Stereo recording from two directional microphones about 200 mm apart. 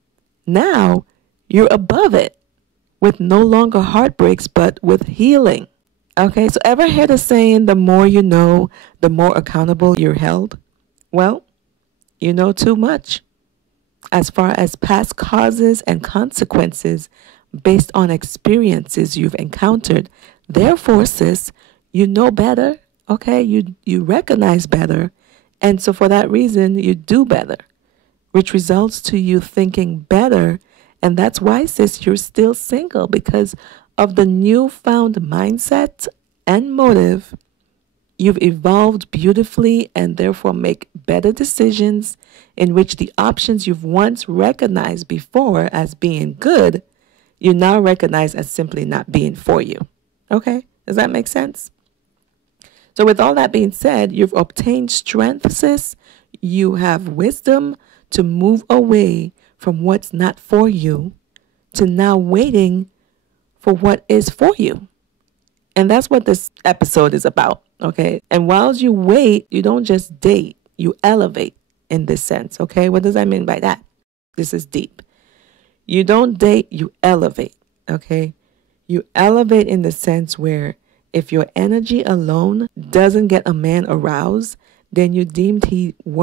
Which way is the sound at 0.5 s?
45° right (ahead or behind).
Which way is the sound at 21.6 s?
45° right (ahead or behind).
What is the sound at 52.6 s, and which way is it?
Speech, 40° right (ahead or behind).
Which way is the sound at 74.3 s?
40° right (ahead or behind).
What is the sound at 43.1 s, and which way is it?
Speech, 40° right (ahead or behind).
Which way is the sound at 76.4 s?
40° right (ahead or behind).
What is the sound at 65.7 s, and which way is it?
A woman's voice, 40° right (ahead or behind).